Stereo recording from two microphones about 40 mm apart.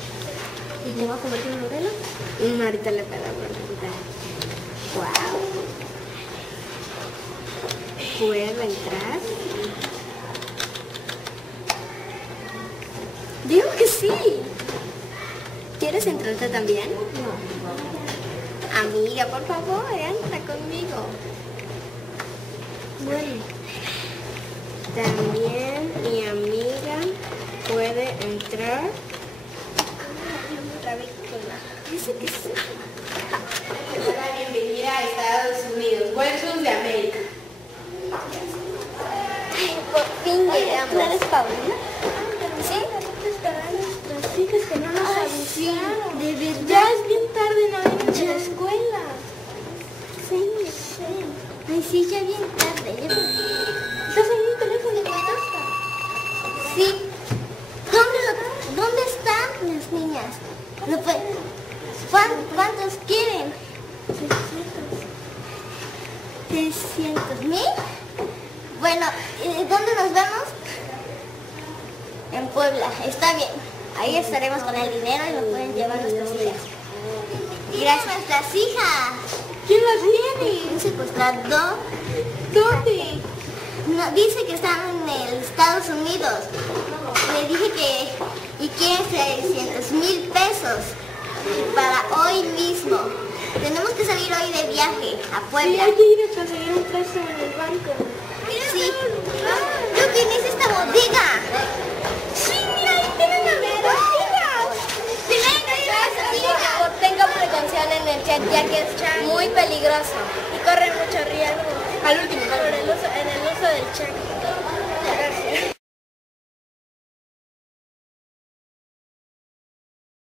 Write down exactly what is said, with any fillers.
¿Y te vas a convertir en modelo? Mm, ahorita le puedo preguntar. Wow. ¿Puedo entrar? Digo que sí. ¿Quieres entrarte también? No. Amiga, por favor, entra conmigo. Bueno. También mi amiga puede entrar. Dice que sí. Hola, bienvenida a Estados Unidos. Welcome de América. Ay, por fin llegamos. ¿No eres Paulina? ¿Sí? Las chicas que no nos avisaron. De verdad. Ya es bien tarde, no venimos a la escuela. Sí, sí. Ay, sí, ya bien tarde. Ya... ¿Estás en mi teléfono de contesta? Sí. ¿Dónde, lo... ¿Dónde están las niñas? No pueden. ¿Cuántos quieren? ¿trescientos mil? Bueno, ¿dónde nos vemos? En Puebla, está bien. Ahí estaremos con el dinero y nos pueden llevar nuestras hijas. Gracias. Nuestras hijas. ¿Quién las tiene? Un secuestrador. ¿Dónde? No, dice que están en el Estados Unidos. Le dije que y quieren seiscientos mil pesos para hoy mismo. Tenemos que salir hoy de viaje a Puebla. Sí, hay que ir a conseguir un préstamo en el banco. Sí. ¿Tú tienes esta bodega? Sí, mira, ahí tienen las bodegas. Tienen bodegas. Tenga precaución en el chat, ya que es muy peligroso y corre mucho riesgo. Al último, en el uso, en el uso del chat. Gracias.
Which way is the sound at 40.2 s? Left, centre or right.
Centre.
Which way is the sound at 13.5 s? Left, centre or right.
Centre.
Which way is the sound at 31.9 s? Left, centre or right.
Centre.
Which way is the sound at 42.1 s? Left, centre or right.
Centre.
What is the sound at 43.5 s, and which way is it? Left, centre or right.
A child's voice, centre.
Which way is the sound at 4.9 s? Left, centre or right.
Centre.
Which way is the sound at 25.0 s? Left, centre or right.
Centre.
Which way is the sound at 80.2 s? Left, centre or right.
Centre.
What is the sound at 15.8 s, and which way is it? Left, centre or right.
A woman's voice, centre.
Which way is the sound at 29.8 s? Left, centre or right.
Centre.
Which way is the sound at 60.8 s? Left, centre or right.
Centre.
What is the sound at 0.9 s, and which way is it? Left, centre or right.
A woman's voice, centre.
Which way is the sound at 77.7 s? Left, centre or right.
Centre.